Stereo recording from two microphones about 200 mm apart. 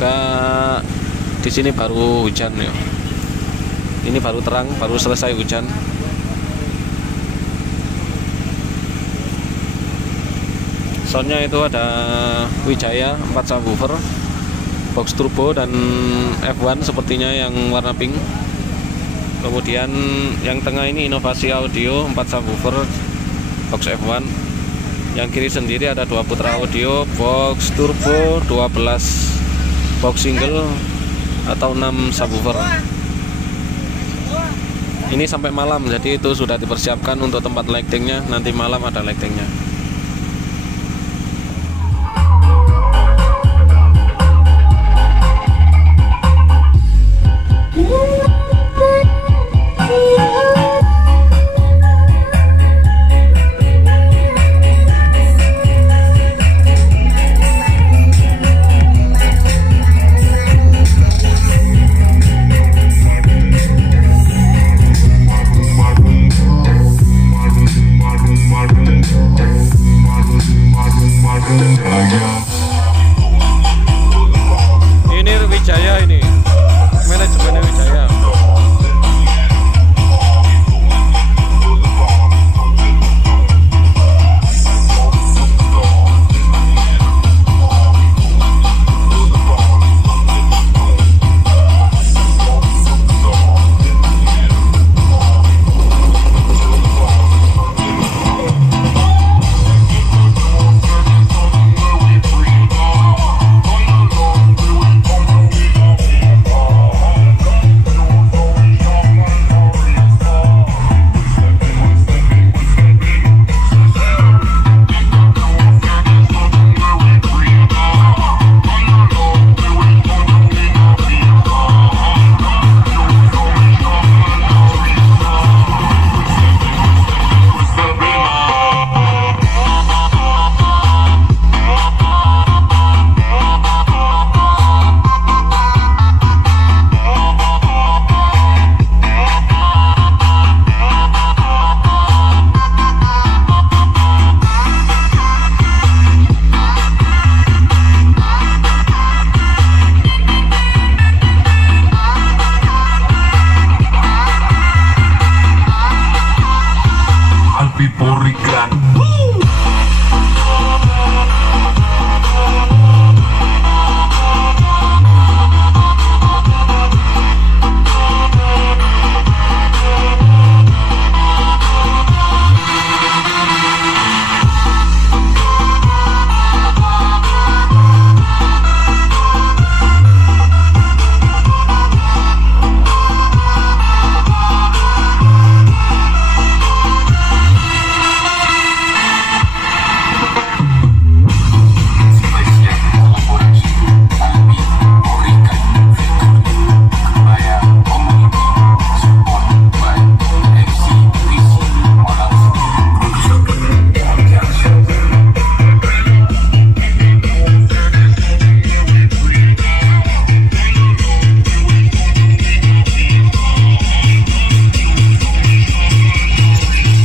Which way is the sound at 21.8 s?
15° left (ahead or behind).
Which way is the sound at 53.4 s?
60° right (ahead or behind).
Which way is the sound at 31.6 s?
20° left (ahead or behind).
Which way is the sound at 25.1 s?
10° left (ahead or behind).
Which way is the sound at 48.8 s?
5° right (ahead or behind).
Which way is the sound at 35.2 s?
15° left (ahead or behind).